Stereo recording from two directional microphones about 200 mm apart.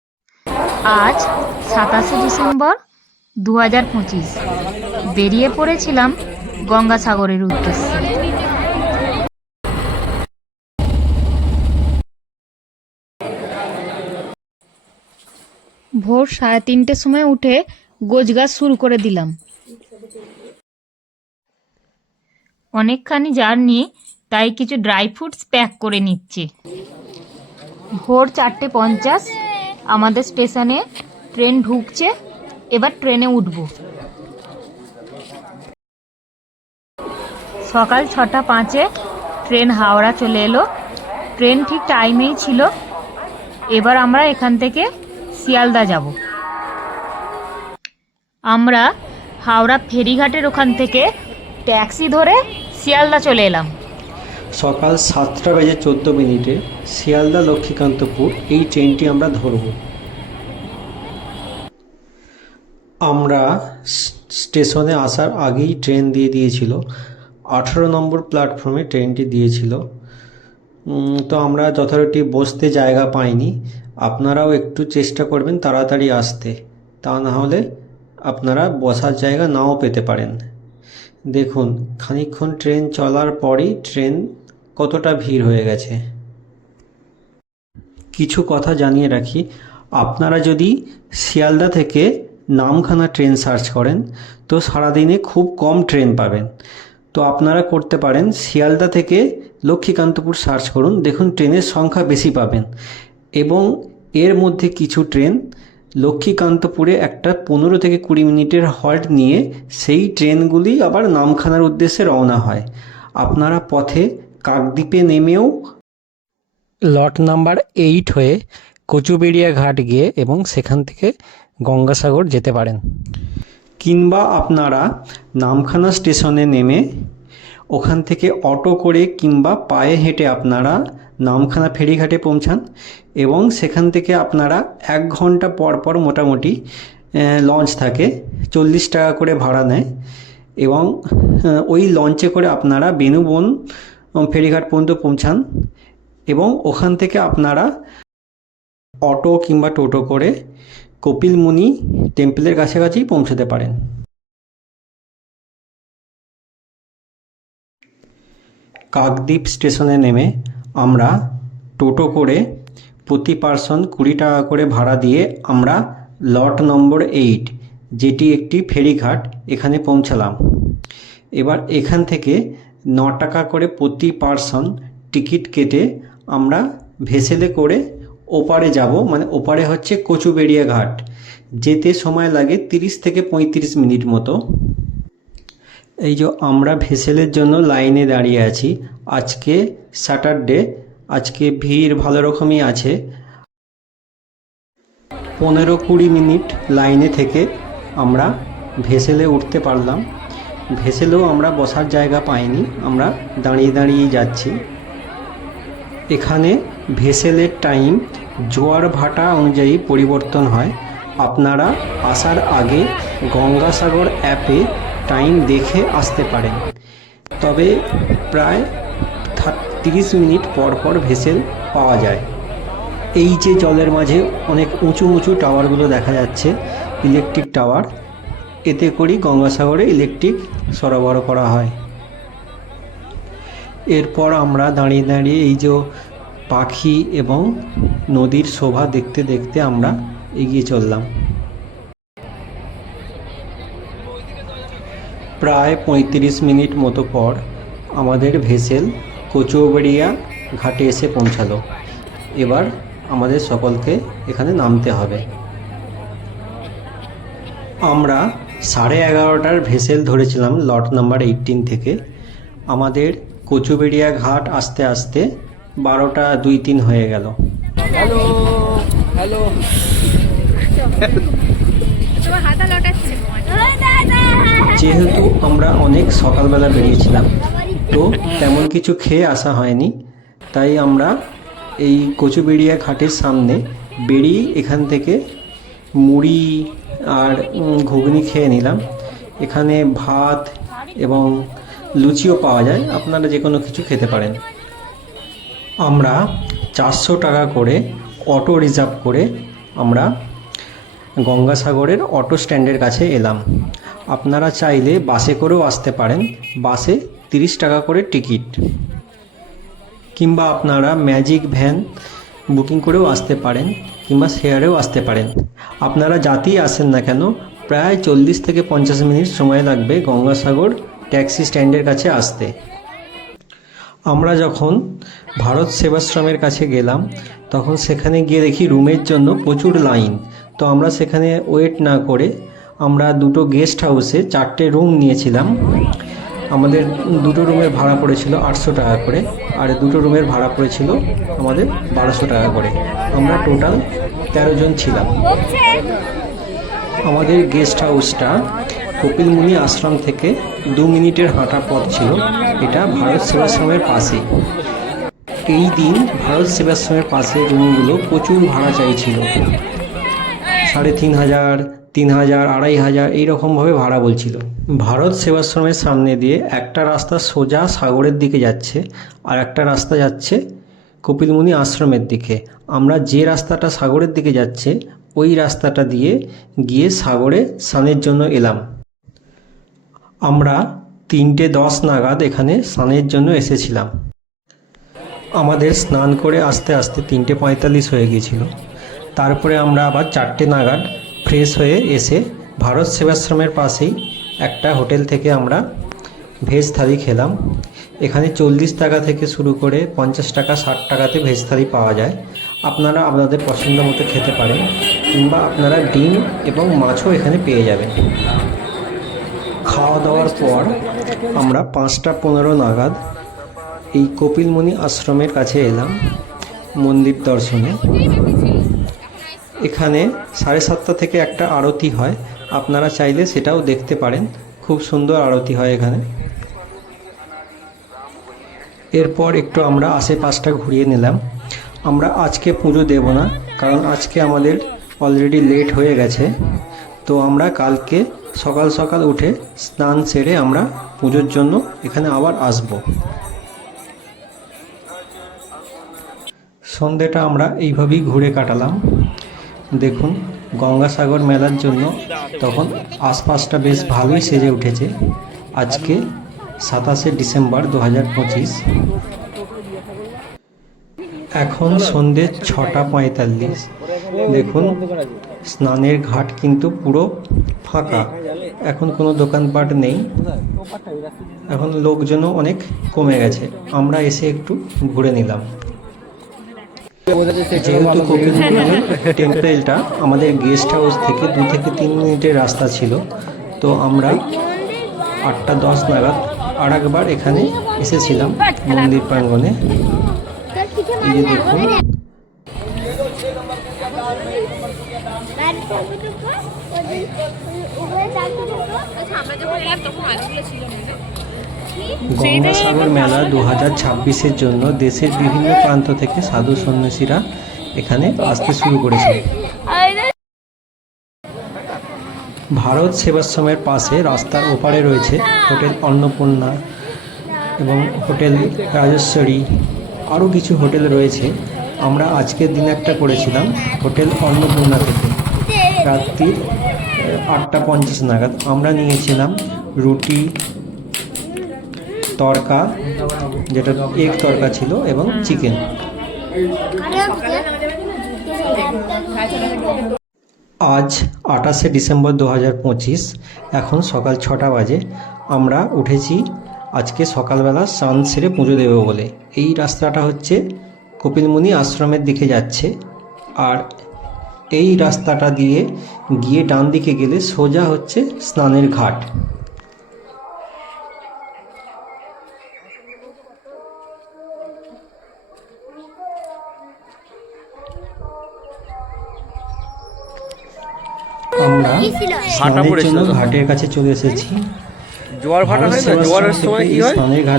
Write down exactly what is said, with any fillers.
আজ সাতাশে ডিসেম্বর দু হাজার পঁচিশ বেরিয়ে পড়েছিলাম গঙ্গাসাগরের উদ্দেশ্যে। ভোর সাড়ে তিনটের সময় উঠে গোছগাছ শুরু করে দিলাম। অনেকখানি জার্নি, তাই কিছু ড্রাই ফ্রুটস প্যাক করে নিচ্ছি। ভোর চারটে পঞ্চাশ আমাদের স্টেশনে ট্রেন ঢুকছে, এবার ট্রেনে উঠব। সকাল ছটা পাঁচে ট্রেন হাওড়া চলে এলো। ট্রেন ঠিক টাইমেই ছিল। এবার আমরা এখান থেকে শিয়ালদা যাব। আমরা হাওড়া ফেরিঘাটের ওখান থেকে ট্যাক্সি ধরে শিয়ালদা চলে এলাম। সকাল সাতটা বেজে চোদ্দ মিনিটে শিয়ালদা লক্ষ্মীকান্তপুর এই ট্রেনটি আমরা ধরব। আমরা স্টেশনে আসার আগেই ট্রেন দিয়ে দিয়েছিল। আঠারো নম্বর প্ল্যাটফর্মে ট্রেনটি দিয়েছিল, তো আমরা যথারীতি বসতে জায়গা পাইনি। আপনারাও একটু চেষ্টা করবেন তাড়াতাড়ি আসতে, তা না হলে আপনারা বসার জায়গা নাও পেতে পারেন। দেখুন খানিকক্ষণ ট্রেন চলার পরই ট্রেন কতটা ভিড় হয়ে গেছে। কিছু কথা জানিয়ে রাখি, আপনারা যদি শিয়ালদা থেকে নামখানা ট্রেন সার্চ করেন তো সারাদিনে খুব কম ট্রেন পাবেন। তো আপনারা করতে পারেন শিয়ালদা থেকে লক্ষ্মীকান্তপুর সার্চ করুন, দেখুন ট্রেনের সংখ্যা বেশি পাবেন। এবং এর মধ্যে কিছু ট্রেন লক্ষ্মীকান্তপুরে একটা পনেরো থেকে কুড়ি মিনিটের হল্ট নিয়ে সেই ট্রেনগুলি আবার নামখানার উদ্দেশ্যে রওনা হয়। আপনারা পথে কাকদ্বীপে নেমেও লট নাম্বার এইট হয়ে কচুবেড়িয়া ঘাট গিয়ে এবং সেখান থেকে গঙ্গাসাগর যেতে পারেন। কিংবা আপনারা নামখানা স্টেশনে নেমে ওখান থেকে অটো করে কিংবা পায়ে হেঁটে আপনারা নামখানা ফেরিঘাটে পৌঁছান এবং সেখান থেকে আপনারা এক ঘন্টা পর পর মোটামুটি লঞ্চ থাকে, চল্লিশ টাকা করে ভাড়া নেয় এবং ওই লঞ্চে করে আপনারা বেনুবন ফেরিঘাট পর্যন্ত পৌঁছান এবং ওখান থেকে আপনারা অটো কিংবা টোটো করে কপিলমুনি টেম্পলের কাছাকাছি পৌঁছাতে পারেন। কাকদ্বীপ স্টেশনে নেমে আমরা টোটো করে প্রতি পার্সন কুড়ি টাকা করে ভাড়া দিয়ে আমরা লট নম্বর এইট, যেটি একটি ফেরিঘাট, এখানে পৌঁছালাম। এবার এখান থেকে ন টাকা করে প্রতি পার্সন টিকিট কেটে আমরা ভেসেলে করে ওপারে যাব, মানে ওপারে হচ্ছে কচুবেড়িয়া ঘাট। যেতে সময় লাগে তিরিশ থেকে পঁয়ত্রিশ মিনিট মতো। এই যে আমরা ভেসেলের জন্য লাইনে দাঁড়িয়ে আছি। আজকে স্যাটারডে, আজকে ভিড় ভালো রকমই আছে। পনেরো কুড়ি মিনিট লাইনে থেকে আমরা ভেসেলে উঠতে পারলাম। ভেসেলেও আমরা বসার জায়গা পাইনি, আমরা দাঁড়িয়ে দাঁড়িয়েই যাচ্ছি। এখানে ভেসেলের টাইম জোয়ার ভাটা অনুযায়ী পরিবর্তন হয়। আপনারা আসার আগে গঙ্গাসাগর অ্যাপে টাইম দেখে আসতে পারেন। তবে প্রায় তিরিশ মিনিট পর পর ভেসেল পাওয়া যায়। এই যে জলের মাঝে অনেক উঁচু উঁচু টাওয়ারগুলো দেখা যাচ্ছে, ইলেকট্রিক টাওয়ার, এতে করেই গঙ্গাসাগরে ইলেকট্রিক সরবরাহ করা হয়। এরপর আমরা দাঁড়িয়ে দাঁড়িয়ে এই যে পাখি এবং নদীর শোভা দেখতে দেখতে আমরা এগিয়ে চললাম। প্রায় পঁয়ত্রিশ মিনিট মতো পর আমাদের ভেসেল কচুবেড়িয়া ঘাটে এসে পৌঁছালো। এবার আমাদের সকলকে এখানে নামতে হবে। আমরা সাড়ে এগারোটার ভেসেল ধরেছিলাম লট নাম্বার এইটিন থেকে। আমাদের কচুবেড়িয়া ঘাট আসতে আসতে বারোটা দুই তিন হয়ে গেল। হ্যালো হ্যালো যেহেতু আমরা অনেক সকালবেলা বেরিয়েছিলাম, তো তেমন কিছু খেয়ে আসা হয়নি, তাই আমরা এই কচুবেড়িয়া ঘাটের সামনে বেরিয়ে এখান থেকে মুড়ি আর ঘুগনি খেয়ে নিলাম। এখানে ভাত এবং লুচিও পাওয়া যায়, আপনারা যে কোনো কিছু খেতে পারেন। আমরা চারশো টাকা করে অটো রিজার্ভ করে আমরা গঙ্গাসাগরের অটো স্ট্যান্ডের কাছে এলাম। আপনারা চাইলে বাসে করেও আসতে পারেন, বাসে তিরিশ টাকা করে টিকিট, কিংবা আপনারা ম্যাজিক ভ্যান বুকিং করেও আসতে পারেন, কিংবা শেয়ারেও আসতে পারেন। আপনারা যাতেই আসেন না কেন প্রায় চল্লিশ থেকে পঞ্চাশ মিনিট সময় লাগবে গঙ্গাসাগর ট্যাক্সি স্ট্যান্ডের কাছে আসতে। আমরা যখন ভারত সেবাশ্রমের কাছে গেলাম তখন সেখানে গিয়ে দেখি রুমের জন্য প্রচুর লাইন। তো আমরা সেখানে ওয়েট না করে আমরা দুটো গেস্ট হাউসে চারটে রুম নিয়েছিলাম। আমাদের দুটো রুমের ভাড়া পড়েছিল আটশো টাকা করে, আর দুটো রুমের ভাড়া পড়েছিল আমাদের বারোশো টাকা করে। আমরা টোটাল তেরো জন ছিলাম। আমাদের গেস্ট হাউসটা কপিলমুনি আশ্রম থেকে দু মিনিটের হাঁটা পথ ছিল। এটা ভারত সেবাশ্রমের পাশে। এই দিন ভারত সেবাশ্রমের পাশে রুমগুলো প্রচুর ভাড়া চাইছিল, সাড়ে তিন হাজার তিন হাজার আড়াই হাজার এইরকমভাবে ভাড়া বলছিল। ভারত সেবাশ্রমের সামনে দিয়ে একটা রাস্তা সোজা সাগরের দিকে যাচ্ছে, আর একটা রাস্তা যাচ্ছে কপিলমুনি আশ্রমের দিকে। আমরা যে রাস্তাটা সাগরের দিকে যাচ্ছে ওই রাস্তাটা দিয়ে গিয়ে সাগরে স্নানের জন্য এলাম। আমরা তিনটে দশ নাগাদ এখানে স্নানের জন্য এসেছিলাম। আমাদের স্নান করে আসতে আসতে তিনটে পঁয়তাল্লিশ হয়ে গিয়েছিল। তারপরে আমরা আবার চারটে নাগাদ ফ্রেশ হয়ে এসে ভারত সেবাশ্রমের পাশেই একটা হোটেল থেকে আমরা ভেজ থালি খেলাম। এখানে চল্লিশ টাকা থেকে শুরু করে পঞ্চাশ টাকা ষাট টাকাতে ভেজ থালি পাওয়া যায়। আপনারা আপনাদের পছন্দ মতো খেতে পারেন, কিংবা আপনারা ডিম এবং মাছও এখানে পেয়ে যাবেন। খাওয়া দাওয়ার পর আমরা পাঁচটা পনেরো নাগাদ এই কপিলমুনি আশ্রমের কাছে এলাম মন্দির দর্শনে। এখানে সাড়ে সাতটা থেকে একটা আরতি হয়, আপনারা চাইলে সেটাও দেখতে পারেন। খুব সুন্দর আরতি হয় এখানে। এরপর একটু আমরা আশেপাশটা ঘুরিয়ে নিলাম। আমরা আজকে পুজো দেব না, কারণ আজকে আমাদের অলরেডি লেট হয়ে গেছে। তো আমরা কালকে সকাল সকাল উঠে স্নান সেরে আমরা পুজোর জন্য এখানে আবার আসব। সন্ধ্যেটা আমরা এইভাবেই ঘুরে কাটালাম। দেখুন গঙ্গাসাগর মেলার জন্য তখন আশপাশটা বেশ ভালোই সেজে উঠেছে। আজকে সাতাশে ডিসেম্বর দু হাজার পঁচিশ। এখন সন্ধ্যে ছটা পঁয়তাল্লিশ। দেখুন স্নানের ঘাট কিন্তু পুরো ফাঁকা, এখন কোনো দোকানপাট নেই, এখন লোকজনও অনেক কমে গেছে। আমরা এসে একটু ঘুরে নিলাম। যেহেতু কপিলমুনি টেম্পেলটা আমাদের গেস্ট হাউস থেকে দু থেকে তিন মিনিটের রাস্তা ছিল, তো আমরা আটটা দশ নাগাদ আর একবার এখানে এসেছিলাম মন্দির প্রাঙ্গণে। এই যে দেখুন গঙ্গাসাগর মেলা দু হাজার ছাব্বিশের জন্য দেশের বিভিন্ন প্রান্ত থেকে সাধু সন্ন্যাসীরা এখানে আসতে শুরু করেছে। ভারত সেবাশ্রমের পাশে রাস্তার ওপারে রয়েছে হোটেল অন্নপূর্ণা এবং হোটেল রাজেশ্বরী, আরও কিছু হোটেল রয়েছে। আমরা আজকের দিন একটা করেছিলাম হোটেল অন্নপূর্ণা থেকে রাত্রি আটটা পঞ্চাশ নাগাদ। আমরা নিয়েছিলাম রুটি তড়কা, যেটা এগ তড়কা ছিল, এবং চিকেন। আজ আঠাশে ডিসেম্বর দু হাজার পঁচিশ। এখন সকাল ছটা বাজে। আমরা উঠেছি আজকে সকালবেলা স্নান সেরে পুজো দেবো বলে। এই রাস্তাটা হচ্ছে কপিলমুনি আশ্রমের দিকে যাচ্ছে, আর এই রাস্তাটা দিয়ে গিয়ে ডান দিকে গেলে সোজা হচ্ছে স্নানের ঘাট। আমরা স্নানের জন্য ঘাটের কাছে চলে এসেছি। জোয়ার ভাটা হয় না, জোয়ারের সময় কি হয়?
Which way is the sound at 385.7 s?
55° right (ahead or behind).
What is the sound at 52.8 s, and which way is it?
A woman's voice, 5° right (ahead or behind).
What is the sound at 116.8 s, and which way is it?
Speech, 50° right (ahead or behind).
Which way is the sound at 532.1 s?
40° right (ahead or behind).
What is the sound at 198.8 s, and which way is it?
Speech, 45° right (ahead or behind).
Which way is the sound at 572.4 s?
Centre (ahead or behind).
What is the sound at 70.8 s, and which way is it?
Speech, 30° right (ahead or behind).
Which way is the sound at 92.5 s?
45° right (ahead or behind).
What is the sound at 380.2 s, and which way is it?
Speech, 50° right (ahead or behind).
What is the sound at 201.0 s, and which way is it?
Speech, 45° right (ahead or behind).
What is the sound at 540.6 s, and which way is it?
Speech, 50° right (ahead or behind).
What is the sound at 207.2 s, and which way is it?
Speech, 45° right (ahead or behind).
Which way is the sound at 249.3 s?
40° right (ahead or behind).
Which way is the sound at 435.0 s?
50° right (ahead or behind).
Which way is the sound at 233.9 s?
50° right (ahead or behind).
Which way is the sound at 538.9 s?
30° left (ahead or behind).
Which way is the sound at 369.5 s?
50° right (ahead or behind).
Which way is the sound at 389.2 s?
55° right (ahead or behind).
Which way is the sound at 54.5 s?
40° right (ahead or behind).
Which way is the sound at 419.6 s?
45° right (ahead or behind).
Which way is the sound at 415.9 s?
10° left (ahead or behind).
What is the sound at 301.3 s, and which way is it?
Speech, 45° right (ahead or behind).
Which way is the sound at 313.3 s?
50° right (ahead or behind).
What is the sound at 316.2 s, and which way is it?
Speech, 50° right (ahead or behind).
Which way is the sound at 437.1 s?
50° right (ahead or behind).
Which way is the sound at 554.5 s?
40° right (ahead or behind).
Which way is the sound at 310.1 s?
50° right (ahead or behind).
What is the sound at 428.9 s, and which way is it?
Speech, 50° right (ahead or behind).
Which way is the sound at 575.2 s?
5° left (ahead or behind).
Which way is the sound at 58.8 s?
40° right (ahead or behind).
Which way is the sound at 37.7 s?
10° right (ahead or behind).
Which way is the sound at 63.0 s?
40° right (ahead or behind).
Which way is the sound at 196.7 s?
50° right (ahead or behind).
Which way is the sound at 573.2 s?
45° right (ahead or behind).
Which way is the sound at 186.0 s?
45° right (ahead or behind).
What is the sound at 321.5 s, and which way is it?
Speech, 45° right (ahead or behind).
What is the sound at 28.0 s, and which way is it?
Speech, 15° right (ahead or behind).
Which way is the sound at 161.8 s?
50° right (ahead or behind).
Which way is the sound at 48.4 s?
Centre (ahead or behind).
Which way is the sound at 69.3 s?
35° right (ahead or behind).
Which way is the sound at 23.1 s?
Centre (ahead or behind).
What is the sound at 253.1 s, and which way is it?
Speech, 40° right (ahead or behind).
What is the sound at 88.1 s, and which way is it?
Speech, 45° right (ahead or behind).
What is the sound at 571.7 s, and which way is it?
Speech, 25° left (ahead or behind).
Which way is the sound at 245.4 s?
40° right (ahead or behind).